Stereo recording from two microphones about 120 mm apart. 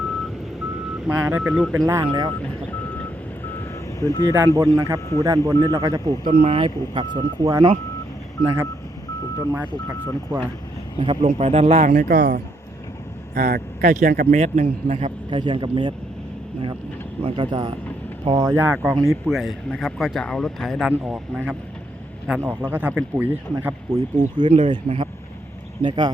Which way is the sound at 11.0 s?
50° right (ahead or behind).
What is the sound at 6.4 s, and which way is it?
Speech, 50° right (ahead or behind).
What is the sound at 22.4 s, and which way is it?
Speech, 15° right (ahead or behind).